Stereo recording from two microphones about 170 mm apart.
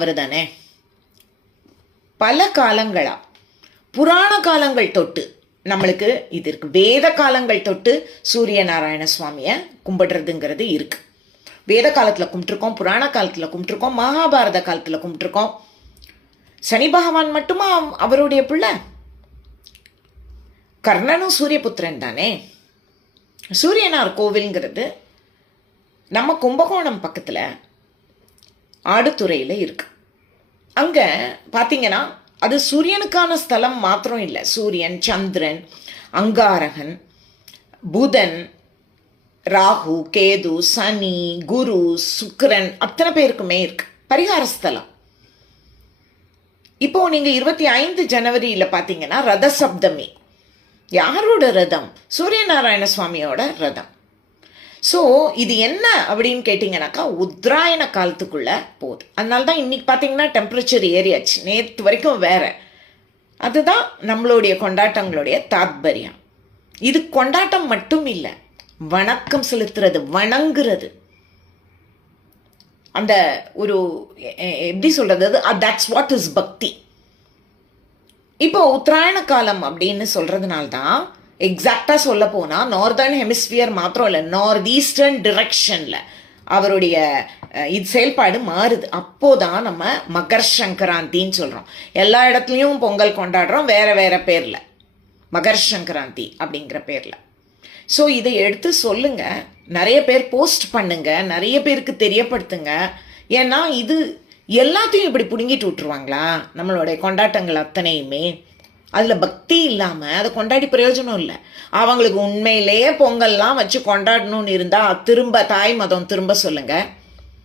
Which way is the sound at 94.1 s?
10° right (ahead or behind).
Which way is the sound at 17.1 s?
15° right (ahead or behind).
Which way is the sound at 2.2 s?
15° right (ahead or behind).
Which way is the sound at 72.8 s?
15° right (ahead or behind).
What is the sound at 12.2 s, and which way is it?
Speech, 15° right (ahead or behind).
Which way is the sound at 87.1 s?
15° right (ahead or behind).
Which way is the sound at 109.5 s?
10° right (ahead or behind).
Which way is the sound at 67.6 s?
15° right (ahead or behind).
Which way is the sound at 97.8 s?
25° left (ahead or behind).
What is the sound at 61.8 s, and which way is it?
A woman's voice, 15° right (ahead or behind).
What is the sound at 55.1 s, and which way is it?
Speech, 25° left (ahead or behind).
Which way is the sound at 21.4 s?
15° right (ahead or behind).